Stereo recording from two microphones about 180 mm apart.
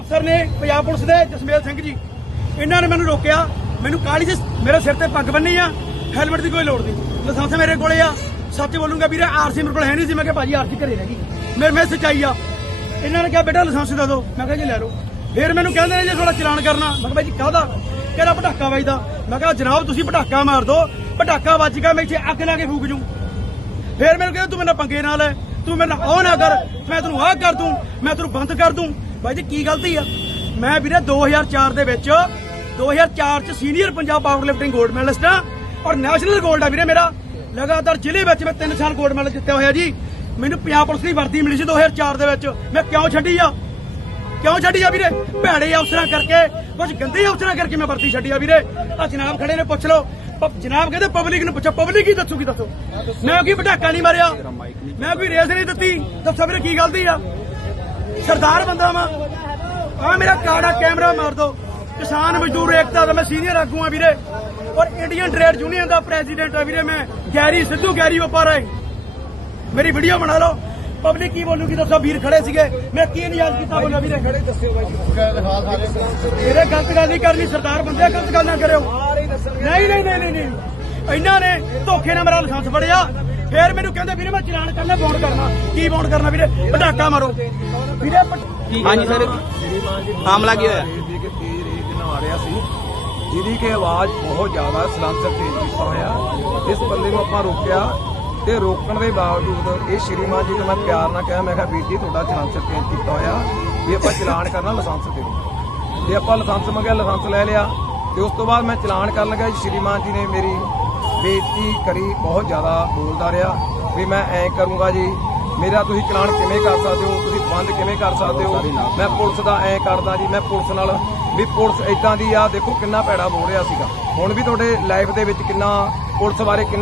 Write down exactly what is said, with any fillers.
ਅਫਸਰ ਨੇ ਪੰਜਾਬ ਪੁਲਿਸ ਦੇ ਜਸਮੇਲ ਸਿੰਘ ਜੀ, ਇਹਨਾਂ ਨੇ ਮੈਨੂੰ ਰੋਕਿਆ। ਮੈਨੂੰ ਕਾਲੀ ਚ ਮੇਰੇ ਸਿਰ ਤੇ ਪੱਗ ਬੰਨੀ ਆ, ਹੈਲਮਟ ਦੀ ਕੋਈ ਲੋੜ ਨਹੀਂ, ਲਾਇਸੈਂਸ ਮੇਰੇ ਕੋਲੇ ਆ। ਸੱਚ ਬੋਲੂੰਗਾ ਵੀਰੇ, ਆਰਸੀ ਮੇਰੇ ਕੋਲ ਹੈ ਨਹੀਂ ਸੀ। ਮੈਂ ਕਿਹਾ ਭਾਜੀ ਆਰਸੀ ਘਰੇ ਰਹਿ ਗਈ, ਮੇਰੇ ਮੈਂ ਸੱਚਾਈ ਆ। ਇਹਨਾਂ ਨੇ ਕਿਹਾ ਬੇਟਾ ਲਾਇਸੈਂਸ ਦੇ ਦਿਓ, ਮੈਂ ਕਿਹਾ ਜੀ ਲੈ ਲਓ। ਫਿਰ ਮੈਨੂੰ ਕਹਿੰਦੇ ਨੇ ਜੇ ਥੋੜਾ ਚਲਾਨ ਕਰਨਾ, ਮੈਂ ਕਿਹਾ ਭਾਈ ਜੀ ਕਾਹਦਾ? ਕਹਿੰਦਾ ਪਟਾਕਾ ਵੱਜਦਾ। ਮੈਂ ਕਿਹਾ ਜਨਾਬ ਤੁਸੀਂ ਪਟਾਕਾ ਮਾਰ ਦੋ, ਪਟਾਕਾ ਵੱਜ ਗਿਆ ਮੈਂ ਇੱਥੇ ਅੱਗ ਲਾ ਕੇ ਫੂਕ ਜੂ। ਫਿਰ ਮੈਨੂੰ ਕਹਿੰਦਾ ਤੂੰ ਮੇਰੇ ਨਾਲ ਪੰਗੇ ਨਾਲ ਹੈ, ਤੂੰ ਮੇਰੇ ਨਾਲ ਉਹ ਨਾ ਕਰ, ਮੈਂ ਤੈਨੂੰ ਆਹ ਕਰ ਦੂੰ, ਮੈਂ ਤੈਨੂੰ ਬੰਦ ਕਰ ਦੂੰ। ਭਾਈ ਜੀ ਕੀ ਗਲਤੀ ਆ? ਮੈਂ ਵੀਰੇ ਦੋ ਹਜ਼ਾਰ ਚਾਰ ਦੇ ਵਿੱਚ ਦੋ ਹਜ਼ਾਰ ਚਾਰ ਚ senior Punjab power lifting gold medallist ਆ ਔਰ ਨੈਸ਼ਨਲ ਗੋਲਡ ਆ ਵੀਰੇ ਮੇਰਾ। ਲਗਾਤਾਰ ਜ਼ਿਲ੍ਹੇ ਵਿੱਚ ਮੈਂ ਤਿੰਨ ਸਾਲ ਗੋਲਡ ਮੈਡਲ ਜਿੱਤਿਆ ਹੋਇਆ ਜੀ। ਮੈਨੂੰ ਪੰਜਾਬ ਪੁਲਿਸ ਦੀ ਵਰਦੀ ਮਿਲੀ ਸੀ ਦੋ ਹਜ਼ਾਰ ਚਾਰ ਦੇ ਵਿੱਚ। ਮੈਂ ਕਿਉਂ ਛੱਡੀ ਆ? ਕਿਉਂ ਛੱਡੀ ਆ ਵੀਰੇ? ਭੈੜੇ ਅਫਸਰਾਂ ਕਰਕੇ, ਕੁਝ ਗੰਦੇ ਅਫਸਰਾਂ ਕਰਕੇ ਮੈਂ ਵਰਦੀ ਛੱਡੀ ਆ ਵੀਰੇ। ਆ ਜਨਾਬ ਖੜੇ ਨੇ, ਪੁੱਛ ਲਓ। ਜਨਾਬ ਕਹਿੰਦੇ ਪਬਲਿਕ ਨੂੰ ਪੁੱਛੋ, ਪਬਲਿਕ ਹੀ ਦੱਸੂਗੀ। ਦੱਸੋ ਮੈਂ ਕੋਈ ਪਟਾਕਾ ਨਹੀਂ ਮਾਰਿਆ, ਮੈਂ ਕੋਈ ਰੇਸ ਨਹੀਂ ਦਿੱਤੀ। ਦੱਸੋ ਵੀਰੇ ਕੀ ਗਲਤੀ ਆ? ਸਰਦਾਰ ਬੰਦਾ ਵਾ। ਆ ਮੇਰਾ ਕਾੜਾ ਕੈਮਰਾ ਮਾਰ ਦੋ। ਕਿਸਾਨ ਮਜ਼ਦੂਰ ਏਕਤਾ ਦਾ ਮੈਂ ਸੀਨੀਅਰ ਆਗੂ ਆ ਵੀਰੇ, ਔਰ ਇੰਡੀਅਨ ਟ੍ਰੇਡ ਯੂਨੀਅਨ ਦਾ ਪ੍ਰੈਜ਼ੀਡੈਂਟ ਆ ਵੀਰੇ ਮੈਂ। ਗੈਰੀ ਸਿੱਧੂ ਗੈਰੀ ਵਪਾਰਾ ਮੇਰੀ ਵੀਡੀਓ ਬਣਾ ਲਓ। ਪਬਲਿਕ ਕੀ ਬੋਲੂਗੀ? ਦੱਸੋ ਵੀਰ ਖੜੇ ਸੀਗੇ, ਮੈਂ ਕੀ ਨਿਆਜ਼ ਕੀਤਾ ਬੋਲਿਆ ਵੀਰੇ? ਖੜੇ ਦੱਸਿਓ ਮੇਰੇ ਗਲਤ ਗੱਲ ਨਹੀਂ ਕਰਨੀ। ਸਰਦਾਰ ਬੰਦੇ ਗਲਤ ਗੱਲ ਨਾ ਕਰਿਓ। ਨਹੀਂ ਨਹੀਂ ਨਹੀਂ ਨਹੀਂ ਇਹਨਾਂ ਨੇ ਧੋਖੇ ਨਾਲ ਮੇਰਾ ਲਾਇਸੈਂਸ ਫੜਿਆ। ਫਿਰ ਮੈਨੂੰ ਕਹਿੰਦੇ ਵੀਰੇ ਮੈਂ ਚਲਾਨ ਕਰਨਾ, ਬੌਂਡ ਕਰਨਾ। ਕੀ ਬੌਂਡ ਕਰਨਾ ਵੀਰੇ? ਪਟਾਕਾ ਮਾਰੋ ਵੀਰੇ। ਹਾਂਜੀ ਸਰ, ਮਾਮਲਾ ਕੀ ਹੋਇਆ? ਆ ਰਿਹਾ ਸੀ ਜਿਹਦੀ ਕਿ ਆਵਾਜ਼ ਬਹੁਤ ਜ਼ਿਆਦਾ ਸਲਾਂਸਰ ਤੇਜ਼ ਕੀਤਾ ਹੋਇਆ। ਇਸ ਬੰਦੇ ਨੂੰ ਆਪਾਂ ਰੋਕਿਆ ਤੇ ਰੋਕਣ ਦੇ ਬਾਵਜੂਦ ਇਹ ਸ਼੍ਰੀਮਾਨ ਜੀ ਨੂੰ ਮੈਂ ਪਿਆਰ ਨਾਲ ਕਿਹਾ, ਮੈਂ ਕਿਹਾ ਵੀਰ ਜੀ ਤੁਹਾਡਾ ਸਲਾਂਸਰ ਤੇਜ਼ ਕੀਤਾ ਹੋਇਆ, ਵੀ ਆਪਾਂ ਚਲਾਨ ਕਰਨਾ, ਲਾਇਸੈਂਸ ਦੇ ਦਿਓ। ਤੇ ਆਪਾਂ ਲਾਇਸੈਂਸ ਮੰਗਿਆ, ਲਾਇਸੈਂਸ ਲੈ ਲਿਆ। ਤੇ ਉਸ ਤੋਂ ਬਾਅਦ ਮੈਂ ਚਲਾਨ ਕਰਨ ਲੱਗਾ, ਸ਼੍ਰੀਮਾਨ ਜੀ ਨੇ ਮੇਰੀ ਬੇਇੱਜ਼ਤੀ ਕਰੀ, ਬਹੁਤ ਜ਼ਿਆਦਾ ਬੋਲਦਾ ਰਿਹਾ ਵੀ ਮੈਂ ਐਂ ਕਰੂੰਗਾ ਜੀ, ਮੇਰਾ ਤੁਸੀਂ ਚਲਾਨ ਕਿਵੇਂ ਕਰ ਸਕਦੇ ਹੋ, ਤੁਸੀਂ ਬੰਦ ਕਿਵੇਂ ਕਰ ਸਕਦੇ ਹੋ, ਮੈਂ ਪੁਲਿਸ ਦਾ ਐਂ ਕਰਦਾ ਜੀ, ਮੈਂ ਪੁਲਿਸ ਨਾਲ ਵੀ ਪੁਲਿਸ ਏਦਾਂ ਦੀ ਆ। ਦੇਖੋ ਕਿੰਨਾ ਭੈੜਾ ਬੋਲ ਰਿਹਾ ਸੀਗਾ। ਹੁਣ ਵੀ ਤੁਹਾਡੇ ਲਾਈਫ ਦੇ ਵਿੱਚ ਕਿੰਨਾ ਪੁਲਿਸ ਬਾਰੇ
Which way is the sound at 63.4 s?
10° left (ahead or behind).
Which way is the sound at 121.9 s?
Centre (ahead or behind).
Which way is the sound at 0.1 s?
Centre (ahead or behind).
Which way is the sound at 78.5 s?
15° left (ahead or behind).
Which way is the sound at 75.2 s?
10° right (ahead or behind).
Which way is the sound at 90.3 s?
Centre (ahead or behind).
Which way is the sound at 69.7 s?
5° left (ahead or behind).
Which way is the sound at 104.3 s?
Centre (ahead or behind).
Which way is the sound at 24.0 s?
Centre (ahead or behind).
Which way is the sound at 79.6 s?
5° right (ahead or behind).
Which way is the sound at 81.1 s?
Centre (ahead or behind).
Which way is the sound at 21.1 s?
Centre (ahead or behind).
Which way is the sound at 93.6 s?
Centre (ahead or behind).